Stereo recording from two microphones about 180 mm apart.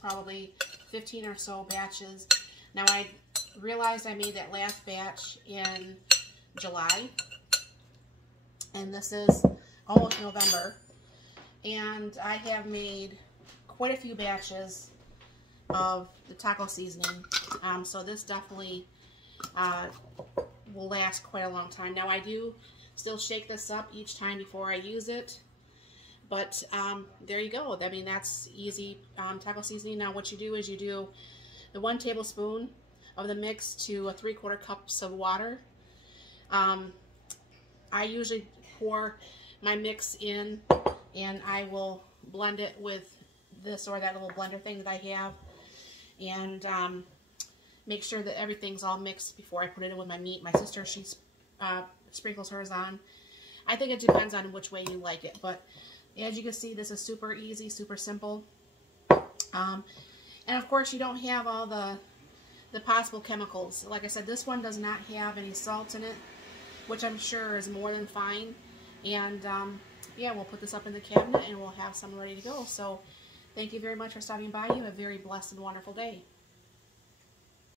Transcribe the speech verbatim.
probably fifteen or so batches. Now I realized I made that last batch in July, and this is almost November, and I have made quite a few batches of the taco seasoning, um, so this definitely uh, will last quite a long time. Now I do still shake this up each time before I use it, but um, there you go. I mean, that's easy um, taco seasoning. Now what you do is you do the one tablespoon of the mix to a three quarter cups of water. Um, I usually pour my mix in and I will blend it with this or that little blender thing that I have, and um, make sure that everything's all mixed before I put it in with my meat. My sister, she uh, sprinkles hers on. I think it depends on which way you like it, but as you can see, this is super easy, super simple. Um, and of course, you don't have all the the possible chemicals. Like I said, this one does not have any salt in it, which I'm sure is more than fine. And um, yeah, we'll put this up in the cabinet and we'll have some ready to go. So thank you very much for stopping by. You have a very blessed and wonderful day.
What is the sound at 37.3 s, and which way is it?
Quack, 25° left (ahead or behind).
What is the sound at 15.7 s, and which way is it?
Speech, 25° left (ahead or behind).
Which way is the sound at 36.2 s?
25° left (ahead or behind).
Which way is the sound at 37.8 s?
25° left (ahead or behind).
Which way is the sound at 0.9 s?
25° left (ahead or behind).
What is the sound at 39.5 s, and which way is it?
Speech, 30° left (ahead or behind).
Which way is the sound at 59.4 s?
20° left (ahead or behind).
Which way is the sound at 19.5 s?
25° left (ahead or behind).